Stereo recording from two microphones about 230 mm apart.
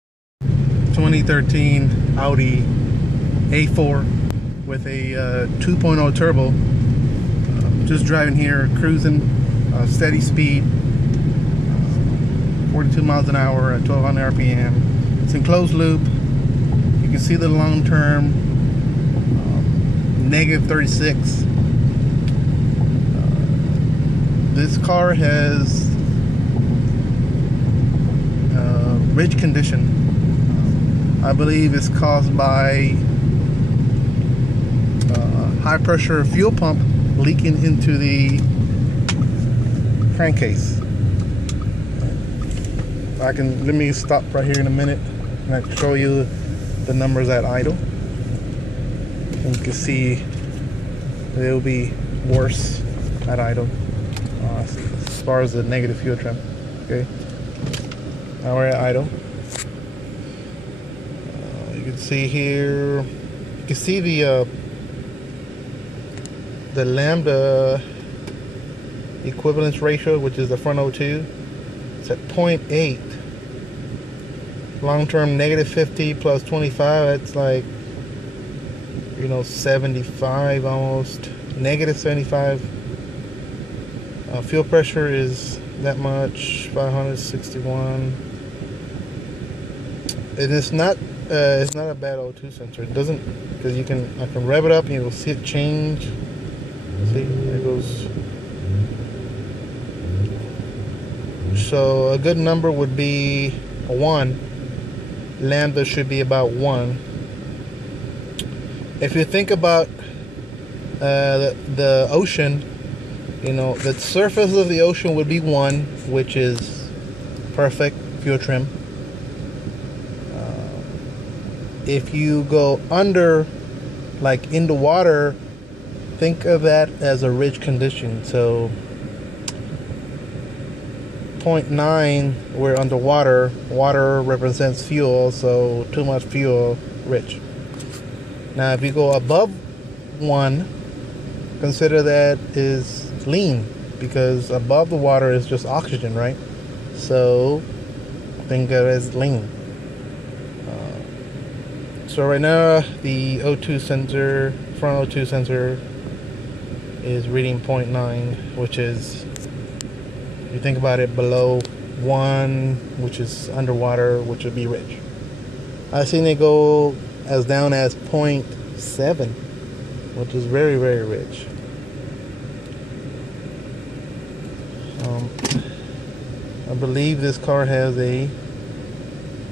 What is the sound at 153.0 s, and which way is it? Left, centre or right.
Speech, left.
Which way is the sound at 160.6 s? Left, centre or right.
Centre.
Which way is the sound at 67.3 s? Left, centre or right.
Centre.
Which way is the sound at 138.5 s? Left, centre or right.
Centre.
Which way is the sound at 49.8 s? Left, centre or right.
Left.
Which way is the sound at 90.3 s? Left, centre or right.
Centre.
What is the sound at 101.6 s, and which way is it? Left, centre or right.
A man's voice, centre.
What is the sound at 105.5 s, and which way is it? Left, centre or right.
A man's voice, centre.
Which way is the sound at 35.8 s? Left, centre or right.
Centre.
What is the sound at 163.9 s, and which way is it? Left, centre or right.
Speech, centre.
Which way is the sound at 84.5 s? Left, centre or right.
Centre.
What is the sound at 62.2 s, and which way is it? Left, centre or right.
Mantra, left.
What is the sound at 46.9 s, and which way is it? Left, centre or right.
A man's voice, centre.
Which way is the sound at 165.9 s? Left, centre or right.
Centre.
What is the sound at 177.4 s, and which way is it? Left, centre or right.
Speech, centre.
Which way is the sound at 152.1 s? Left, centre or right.
Centre.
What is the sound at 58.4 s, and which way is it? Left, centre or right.
Speech, centre.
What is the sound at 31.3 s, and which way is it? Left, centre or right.
Speech, centre.